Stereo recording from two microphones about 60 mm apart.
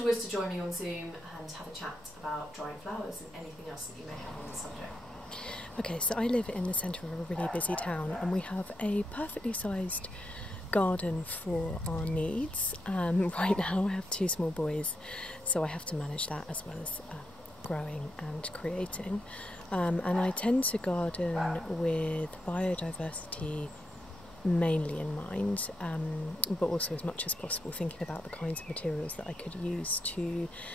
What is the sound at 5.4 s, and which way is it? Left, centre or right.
Speech, centre.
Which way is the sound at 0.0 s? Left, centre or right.
Centre.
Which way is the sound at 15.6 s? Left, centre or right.
Centre.